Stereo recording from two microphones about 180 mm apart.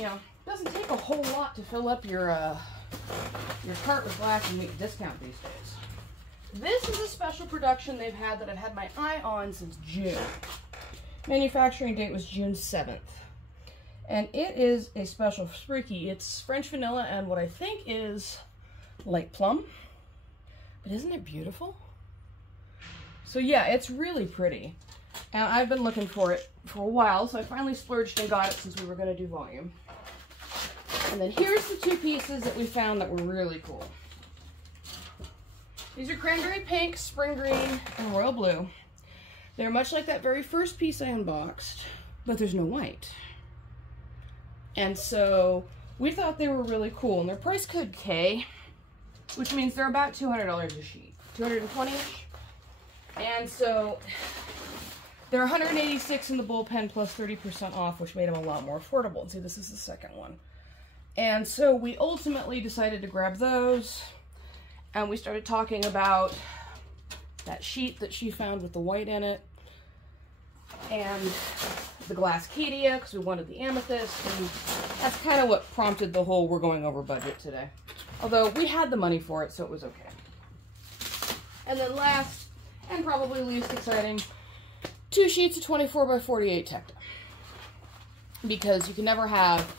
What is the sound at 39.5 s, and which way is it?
Speech, 40° left (ahead or behind).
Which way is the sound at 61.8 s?
35° left (ahead or behind).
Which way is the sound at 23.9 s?
35° left (ahead or behind).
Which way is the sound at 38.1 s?
40° left (ahead or behind).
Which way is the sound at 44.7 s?
40° left (ahead or behind).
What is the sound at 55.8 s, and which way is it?
Speech, 40° left (ahead or behind).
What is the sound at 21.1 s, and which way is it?
Speech, 40° left (ahead or behind).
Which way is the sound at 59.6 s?
35° left (ahead or behind).